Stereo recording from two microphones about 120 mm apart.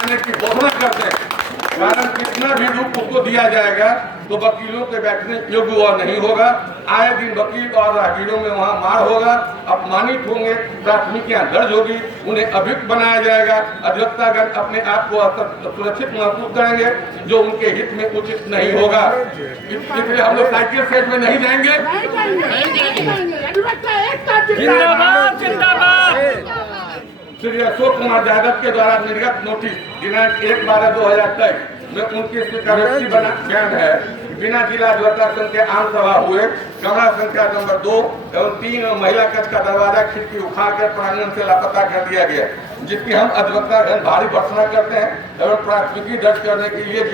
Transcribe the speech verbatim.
की घोषणा करते हैं, कारण कितना भी रुख उसको दिया जाएगा तो वकीलों के बैठने योग्य वह नहीं होगा। आए दिन वकील और राहगीरों में वहाँ मार होगा, अपमानित होंगे, प्राथमिकियां दर्ज होगी, उन्हें अभियुक्त बनाया जाएगा। अधिवक्तागण अपने आप को सुरक्षित महसूस करेंगे जो उनके हित में उचित नहीं होगा। इसलिए हम लोग साइकिल सेट में नहीं जाएंगे। श्री अशोक कुमार यादव के द्वारा निर्गत नोटिस दिनांक एक बारह दो हजार तेईस में उनकी स्वीकृति बना बयान है। बिना जिला अधिवक्ता संघ के आम सभा हुए, कमरा संख्या नंबर दो एवं तीन और महिला कक्ष का दरवाजा खिड़की उखाड़ कर प्रांगण से लापता कर दिया गया, जिसकी हम अधिवक्ता भारी भर्त्सना करते हैं एवं प्राथमिकी दर्ज करने के लिए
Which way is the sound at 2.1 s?
35° left (ahead or behind).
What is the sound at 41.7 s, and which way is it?
A man's voice, 25° left (ahead or behind).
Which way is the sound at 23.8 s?
35° left (ahead or behind).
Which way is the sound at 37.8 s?
20° left (ahead or behind).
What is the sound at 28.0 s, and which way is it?
A man's voice, 50° left (ahead or behind).